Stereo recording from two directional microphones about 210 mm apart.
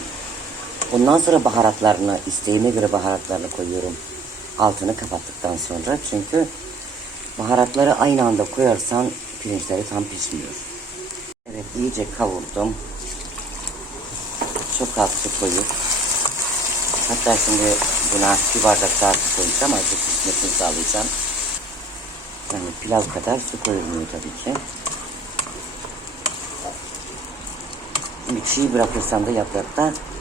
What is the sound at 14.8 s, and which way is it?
Speech, 5° left (ahead or behind).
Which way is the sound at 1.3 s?
20° right (ahead or behind).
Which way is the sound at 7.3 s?
15° right (ahead or behind).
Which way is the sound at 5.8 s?
15° right (ahead or behind).